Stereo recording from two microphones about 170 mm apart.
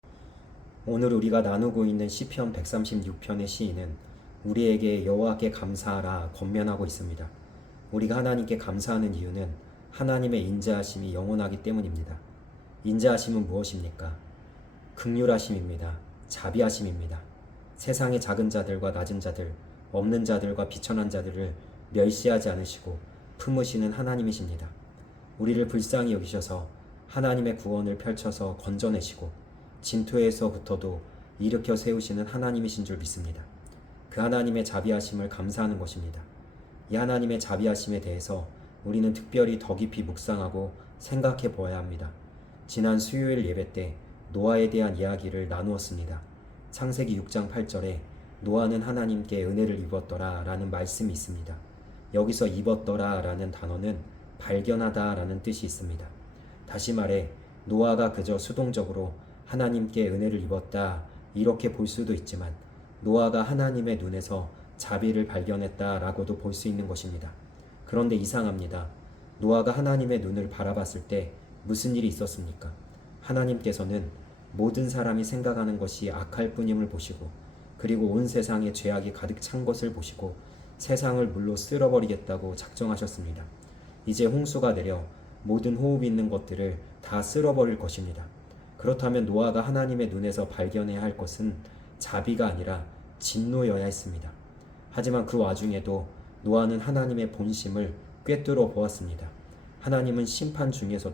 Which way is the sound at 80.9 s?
35° left (ahead or behind).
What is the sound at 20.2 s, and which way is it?
Speech, 35° left (ahead or behind).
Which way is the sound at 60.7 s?
35° left (ahead or behind).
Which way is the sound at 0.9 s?
35° left (ahead or behind).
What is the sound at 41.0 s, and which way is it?
A man's voice, 35° left (ahead or behind).